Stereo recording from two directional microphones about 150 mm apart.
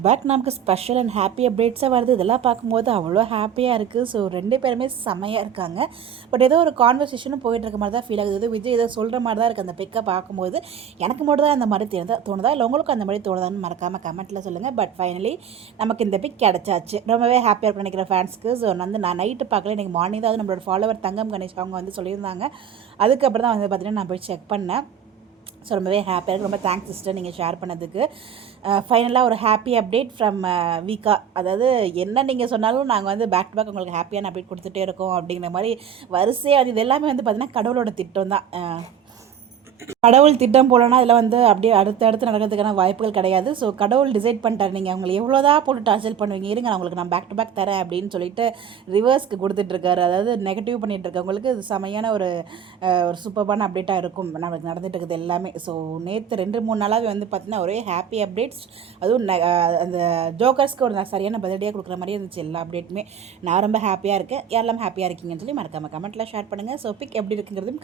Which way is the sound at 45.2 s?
35° right (ahead or behind).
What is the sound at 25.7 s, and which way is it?
A woman's voice, 35° right (ahead or behind).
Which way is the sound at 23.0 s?
40° right (ahead or behind).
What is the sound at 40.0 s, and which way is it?
A woman's voice, 50° right (ahead or behind).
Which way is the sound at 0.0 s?
45° right (ahead or behind).